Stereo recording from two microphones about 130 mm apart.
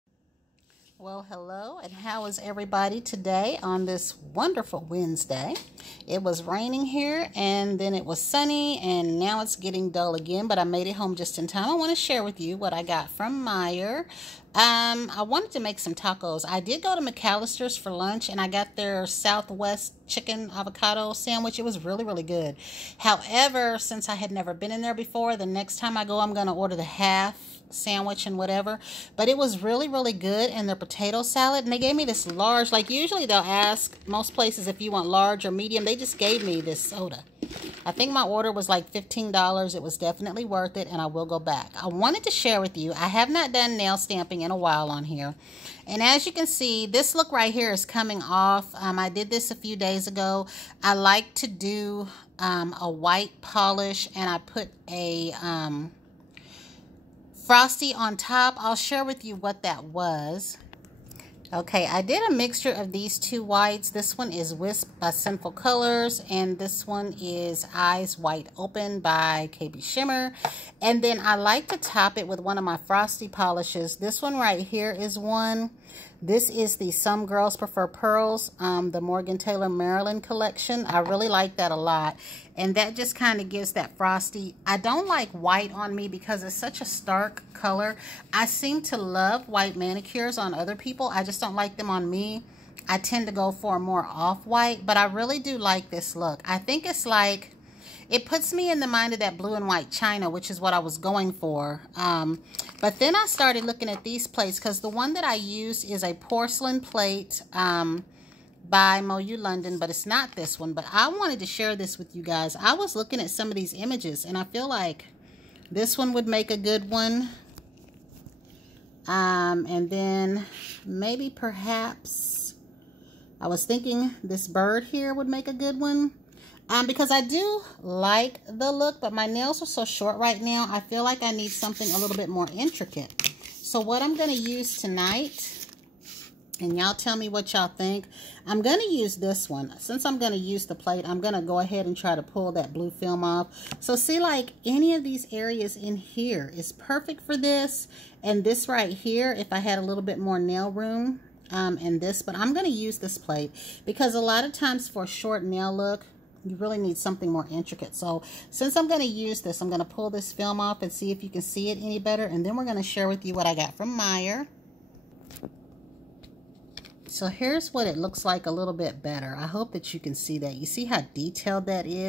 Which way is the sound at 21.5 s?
5° right (ahead or behind).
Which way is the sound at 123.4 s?
15° left (ahead or behind).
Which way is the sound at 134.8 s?
30° left (ahead or behind).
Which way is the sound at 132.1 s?
35° left (ahead or behind).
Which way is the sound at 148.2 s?
5° left (ahead or behind).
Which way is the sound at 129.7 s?
20° left (ahead or behind).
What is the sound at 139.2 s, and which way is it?
Speech, 5° left (ahead or behind).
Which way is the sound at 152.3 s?
5° left (ahead or behind).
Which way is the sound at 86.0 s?
10° right (ahead or behind).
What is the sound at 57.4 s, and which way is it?
A woman's voice, centre (ahead or behind).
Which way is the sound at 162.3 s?
5° left (ahead or behind).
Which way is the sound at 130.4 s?
40° left (ahead or behind).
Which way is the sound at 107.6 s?
10° right (ahead or behind).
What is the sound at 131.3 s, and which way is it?
Speech, 25° left (ahead or behind).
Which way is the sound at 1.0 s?
5° right (ahead or behind).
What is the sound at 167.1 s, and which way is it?
Speech, 10° right (ahead or behind).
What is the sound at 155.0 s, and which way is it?
Speech, 10° left (ahead or behind).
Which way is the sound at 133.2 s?
45° left (ahead or behind).